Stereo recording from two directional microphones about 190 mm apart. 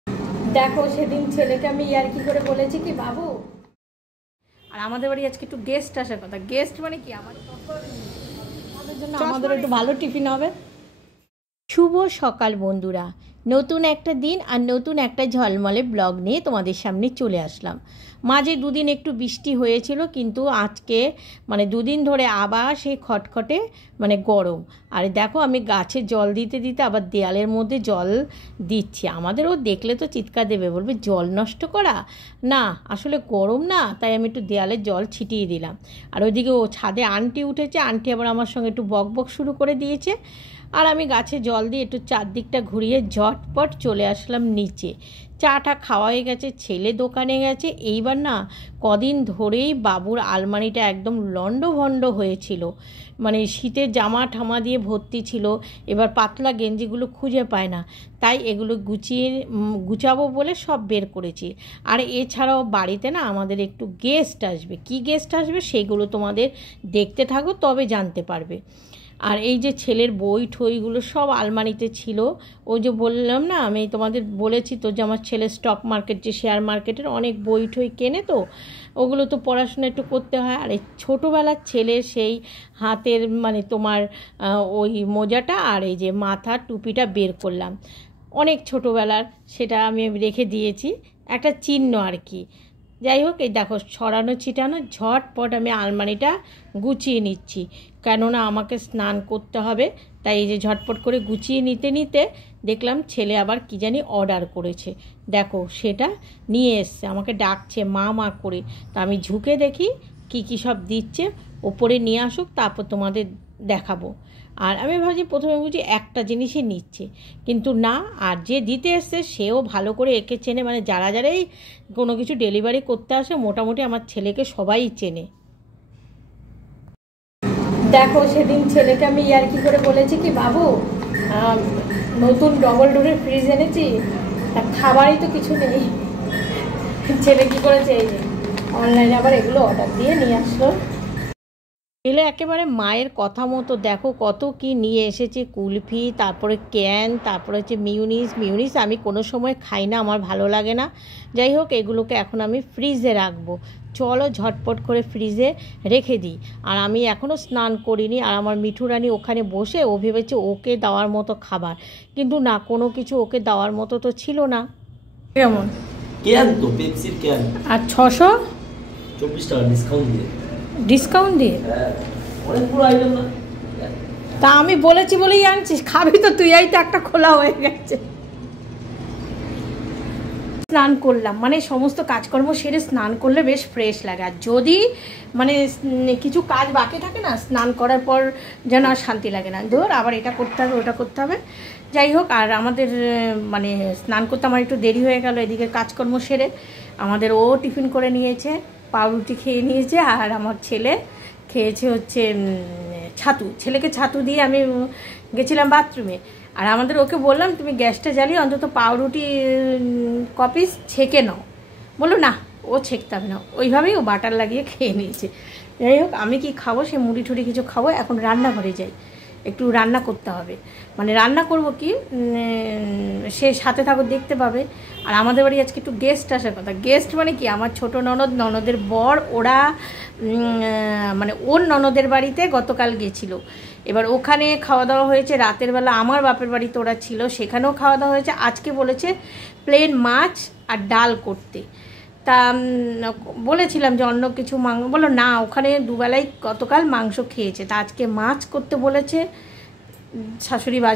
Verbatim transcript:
দেখো সেদিন ছেলেকে আমি ইয়ার কি করে বলেছি কি বাবু, আর আমাদের বাড়ি আজকে একটু গেস্ট আসার কথা। গেস্ট মানে কি আমাদের জন্য আমাদের একটু ভালো টিফিন হবে। শুভ সকাল বন্ধুরা, নতুন একটা দিন আর নতুন একটা ঝলমলে ব্লগ নিয়ে তোমাদের সামনে চলে আসলাম। মাঝে দুদিন একটু বৃষ্টি হয়েছিল, কিন্তু আজকে মানে দুদিন ধরে আবার সেই খটখটে মানে গরম। আর দেখো আমি গাছে জল দিতে দিতে আবার দেয়ালের মধ্যে জল দিচ্ছি। আমাদেরও দেখলে তো চিৎকার দেবে, বলবে জল নষ্ট করা না, আসলে গরম না, তাই আমি একটু দেয়ালে জল ছিটিয়ে দিলাম। আর ওইদিকে ও ছাদে আন্টি উঠেছে, আন্টি আবার আমার সঙ্গে একটু বক বক শুরু করে দিয়েছে। আর আমি গাছে জল দিয়ে একটু চারদিকটা ঘুরিয়ে ঝটপট চলে আসলাম নিচে। চাটা খাওয়া হয়ে গেছে, ছেলে দোকানে গেছে। এইবার না কদিন ধরেই বাবুর আলমারিটা একদম লণ্ডভণ্ড হয়েছিল, মানে শীতের জামা ঠামা দিয়ে ভর্তি ছিল। এবার পাতলা গেঞ্জিগুলো খুঁজে পায় না, তাই এগুলো গুছিয়ে গুছাবো বলে সব বের করেছি। আর এছাড়াও বাড়িতে না আমাদের একটু গেস্ট আসবে। কি গেস্ট আসবে সেইগুলো তোমাদের দেখতে থাকো, তবে জানতে পারবে। আর এই যে ছেলের বই ঠইগুলো সব আলমারিতে ছিল। ওই যে বললাম না, আমি তোমাদের বলেছি তো যে আমার ছেলে স্টক মার্কেট, যে শেয়ার মার্কেটের অনেক বই ঠই কেনে, তো ওগুলো তো পড়াশোনা একটু করতে হয়। আর এই ছোটোবেলার ছেলের সেই হাতের মানে তোমার ওই মোজাটা আর এই যে মাথার টুপিটা বের করলাম, অনেক ছোটোবেলার, সেটা আমি রেখে দিয়েছি, একটা চিহ্ন আর কি। যাই হোক, এই দেখো ছড়ানো ছিটানো ঝটপট আমি আলমারিটা গুছিয়ে নিচ্ছি, কেননা আমাকে স্নান করতে হবে। তাই এই যে ঝটপট করে গুছিয়ে নিতে নিতে দেখলাম ছেলে আবার কি জানি অর্ডার করেছে। দেখো সেটা নিয়ে এসছে, আমাকে ডাকছে মা মা করে। তা আমি ঝুঁকে দেখি কি কি সব দিচ্ছে, ওপরে নিয়ে আসুক তারপর তোমাদের দেখাবো। আর আমি ভাবছি প্রথমে বুঝি একটা জিনিসই নিচ্ছে, কিন্তু না। আর যে দিতে এসছে সেও ভালো করে একে চেনে, মানে যারা যারাই কোনো কিছু ডেলিভারি করতে আসে মোটামুটি আমার ছেলেকে সবাই চেনে। দেখো সেদিন ছেলেকে আমি ইয়ার কি করে বলেছি কি বাবু, নতুন ডবল ডোরের ফ্রিজ এনেছি, তা খাবারই তো কিছু নেই। ছেলে কী করেছে, এই যে অনলাইনে আবার এগুলো অর্ডার দিয়ে নিয়ে আসলো। ছেলে একেবারে মায়ের কথা মতো দেখো কত কি নিয়ে এসেছে, কুলফি, তারপরে ক্যান, তারপরে হচ্ছে মিউনিস। মিউনিস আমি কোনো সময় খাই না, আমার ভালো লাগে না। যাই হোক, এগুলোকে এখন আমি ফ্রিজে রাখবো। চলো ঝটপট করে ফ্রিজে রেখে দিই। আর আমি এখনও স্নান করিনি, আর আমার মিঠু রানী ওখানে বসে ও ভেবেছে ওকে দেওয়ার মতো খাবার, কিন্তু না, কোনো কিছু ওকে দেওয়ার মতো তো ছিল না। কেমন ক্যান তো পেপসির ক্যান, আর ছশো চব্বিশ টাকা ডিসকাউন্ট দিয়ে ডিসকাউন্ট দিয়ে অনেকগুলো আইটেম না। তা আমি বলেছি বলেই আনছিস, খাবি তো তুই, এই তো একটা খোলা হয়ে গেছে। স্নান করলাম, মানে সমস্ত কাজকর্ম সেরে স্নান করলে বেশ ফ্রেশ লাগে। আর যদি মানে কিছু কাজ বাকি থাকে না, স্নান করার পর যেন আর শান্তি লাগে না, ধর আবার এটা করতে হবে ওটা করতে হবে। যাই হোক, আর আমাদের মানে স্নান করতে আমার একটু দেরি হয়ে গেল। এদিকে কাজকর্ম সেরে আমাদের ও টিফিন করে নিয়েছে, পাউরুটি খেয়ে নিয়েছে, আর আমার ছেলে খেয়েছে হচ্ছে ছাতু। ছেলেকে ছাতু দিয়ে আমি গেছিলাম বাথরুমে, আর আমাদের ওকে বললাম তুমি গ্যাসটা জ্বালিয়ে অন্তত পাউরুটি কপিস ছেঁকে নাও। বললো না, ও ছেঁকতে হবে না, ওইভাবেই ও বাটার লাগিয়ে খেয়ে নিয়েছে। যাই হোক, আমি কি খাবো, সে মুড়ি টুড়ি কিছু খাবো। এখন রান্নাঘরে যাই, একটু রান্না করতে হবে। মানে রান্না করব কি, সে সাথে থাকো দেখতে পাবে। আর আমাদের বাড়ি আজকে একটু গেস্ট আসার কথা। গেস্ট মানে কি, আমার ছোট ননদ, ননদের বর, ওরা মানে ওর ননদের বাড়িতে গতকাল গেছিলো। এবার ওখানে খাওয়া দাওয়া হয়েছে, রাতের বেলা আমার বাপের বাড়িতে ওরা ছিল, সেখানেও খাওয়া দাওয়া হয়েছে। আজকে বলেছে প্লেন মাছ আর ডাল করতে। তা বলেছিলাম যে অন্য কিছু মাংস, বলো না, ওখানে দুবেলাই গতকাল মাংস খেয়েছে, তা আজকে মাছ করতে বলেছে শাশুড়ি।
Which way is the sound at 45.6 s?
25° right (ahead or behind).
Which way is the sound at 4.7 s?
10° left (ahead or behind).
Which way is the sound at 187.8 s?
5° left (ahead or behind).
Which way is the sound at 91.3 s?
25° right (ahead or behind).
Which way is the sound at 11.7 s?
20° right (ahead or behind).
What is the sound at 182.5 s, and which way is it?
A woman's voice, 5° left (ahead or behind).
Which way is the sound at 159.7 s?
25° right (ahead or behind).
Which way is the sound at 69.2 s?
25° right (ahead or behind).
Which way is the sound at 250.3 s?
10° left (ahead or behind).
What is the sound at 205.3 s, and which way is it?
A woman's voice, 10° left (ahead or behind).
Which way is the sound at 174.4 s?
25° left (ahead or behind).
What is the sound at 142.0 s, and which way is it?
Speech, 25° right (ahead or behind).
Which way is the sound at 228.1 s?
5° left (ahead or behind).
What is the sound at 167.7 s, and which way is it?
A woman's voice, 5° left (ahead or behind).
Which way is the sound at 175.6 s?
Centre (ahead or behind).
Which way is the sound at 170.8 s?
5° left (ahead or behind).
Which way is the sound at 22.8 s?
25° right (ahead or behind).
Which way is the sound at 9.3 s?
25° right (ahead or behind).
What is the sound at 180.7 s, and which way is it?
A woman's voice, 5° left (ahead or behind).